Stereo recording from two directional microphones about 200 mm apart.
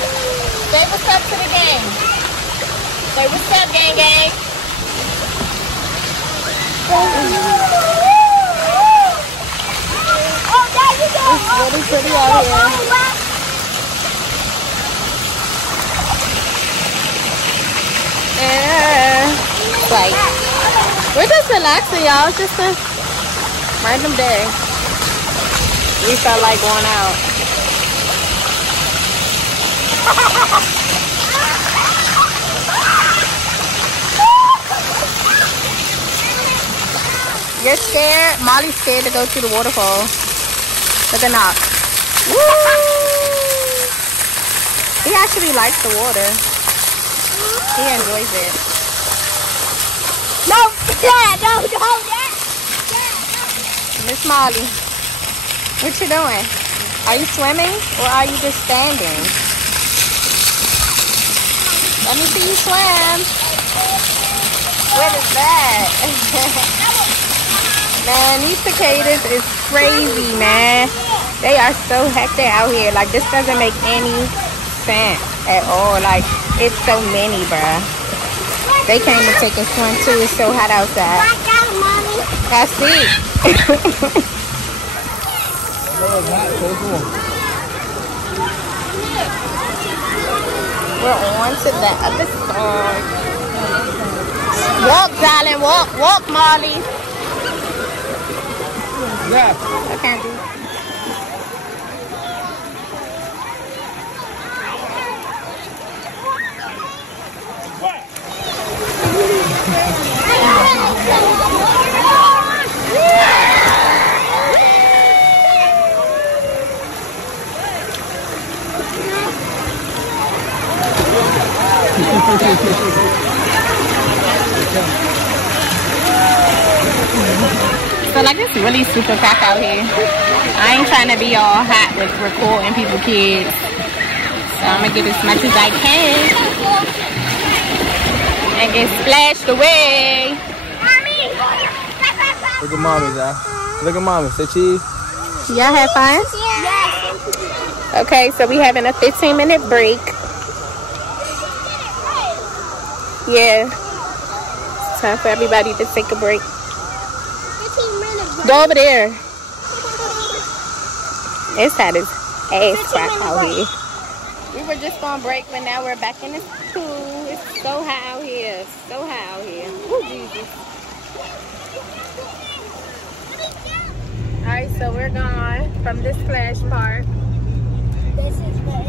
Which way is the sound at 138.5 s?
5° left (ahead or behind).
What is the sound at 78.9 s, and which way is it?
Speech, 15° left (ahead or behind).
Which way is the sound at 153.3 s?
10° right (ahead or behind).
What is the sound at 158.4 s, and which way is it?
Speech, 20° right (ahead or behind).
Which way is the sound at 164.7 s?
5° right (ahead or behind).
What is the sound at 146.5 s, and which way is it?
Child singing, centre (ahead or behind).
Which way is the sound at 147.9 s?
10° right (ahead or behind).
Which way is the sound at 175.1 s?
Centre (ahead or behind).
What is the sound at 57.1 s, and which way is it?
Speech, 15° left (ahead or behind).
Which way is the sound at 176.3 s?
10° left (ahead or behind).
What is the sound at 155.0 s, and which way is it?
Speech, centre (ahead or behind).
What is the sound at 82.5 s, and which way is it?
Speech, 15° left (ahead or behind).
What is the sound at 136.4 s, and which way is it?
Splash, 25° right (ahead or behind).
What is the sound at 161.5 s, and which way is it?
Speech, 5° right (ahead or behind).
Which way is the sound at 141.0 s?
Centre (ahead or behind).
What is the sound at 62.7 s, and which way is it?
Speech, 10° left (ahead or behind).